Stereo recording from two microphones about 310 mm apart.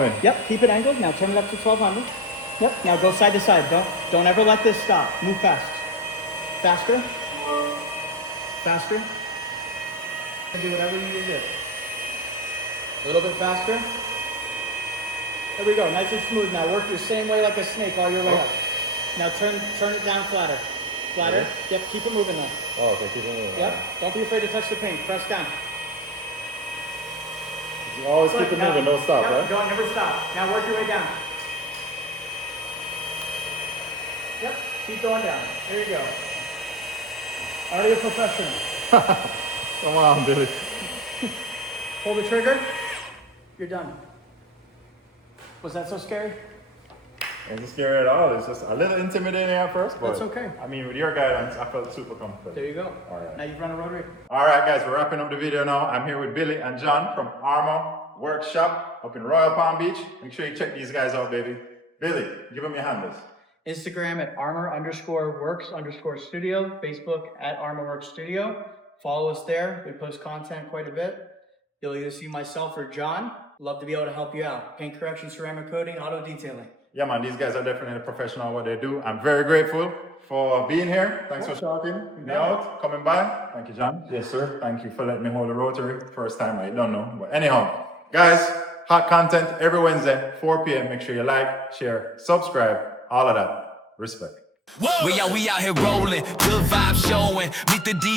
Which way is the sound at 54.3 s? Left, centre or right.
Centre.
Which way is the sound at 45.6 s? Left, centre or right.
Centre.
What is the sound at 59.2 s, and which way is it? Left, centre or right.
A man's voice, centre.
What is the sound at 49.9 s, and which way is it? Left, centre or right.
A man's voice, centre.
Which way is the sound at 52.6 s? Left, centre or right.
Centre.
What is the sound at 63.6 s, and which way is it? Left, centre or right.
A man's voice, centre.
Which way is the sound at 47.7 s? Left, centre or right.
Right.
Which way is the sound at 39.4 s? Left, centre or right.
Centre.